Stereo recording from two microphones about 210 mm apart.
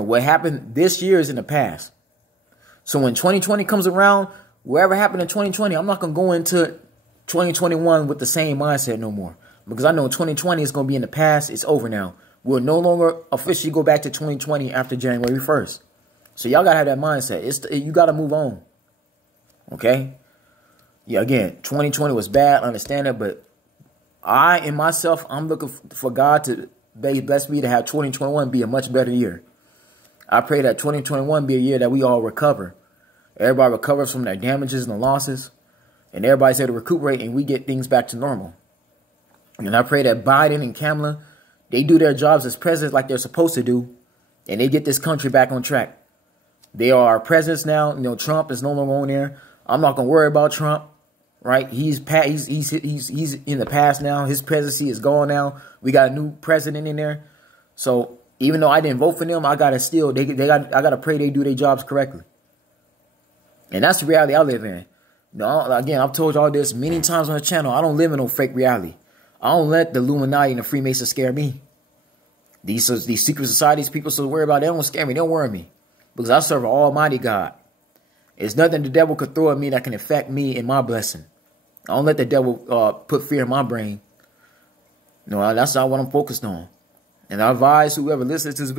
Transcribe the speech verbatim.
What happened this year is in the past. So when twenty twenty comes around, whatever happened in twenty twenty, I'm not going to go into twenty twenty-one with the same mindset no more. Because I know twenty twenty is going to be in the past. It's over now. We'll no longer officially go back to twenty twenty after January first. So y'all got to have that mindset. It's you got to move on. Okay? Yeah, again, twenty twenty was bad. I understand that. But I and myself, I'm looking for God to bless me to have twenty twenty-one be a much better year. I pray that twenty twenty-one be a year that we all recover. Everybody recovers from their damages and the losses. And everybody's able to recuperate and we get things back to normal. And I pray that Biden and Kamala, they do their jobs as presidents like they're supposed to do. And they get this country back on track. They are our presidents now. You know, Trump is no longer on there. I'm not going to worry about Trump. Right? He's, he's, he's, he's, he's in the past now. His presidency is gone now. We got a new president in there. So even though I didn't vote for them, I got to still, they, they got, I got to pray they do their jobs correctly. And that's the reality I live in. No, again, I've told y'all this many times on the channel. I don't live in no fake reality. I don't let the Illuminati and the Freemasons scare me. These, these secret societies people so worry about, they don't scare me. They don't worry me. Because I serve an almighty God. There's nothing the devil could throw at me that can affect me and my blessing. I don't let the devil uh, put fear in my brain. No, that's not what I'm focused on. And I advise whoever listens to this video,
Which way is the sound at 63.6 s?
10° left (ahead or behind).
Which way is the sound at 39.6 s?
10° left (ahead or behind).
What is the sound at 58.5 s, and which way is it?
Speech, 10° left (ahead or behind).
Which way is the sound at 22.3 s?
15° left (ahead or behind).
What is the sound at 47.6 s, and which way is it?
Speech, 10° left (ahead or behind).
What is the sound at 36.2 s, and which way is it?
Speech, 10° left (ahead or behind).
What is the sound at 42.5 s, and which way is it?
Speech, 10° left (ahead or behind).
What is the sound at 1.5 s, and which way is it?
Speech, 65° right (ahead or behind).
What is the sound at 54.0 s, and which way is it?
Speech, 15° left (ahead or behind).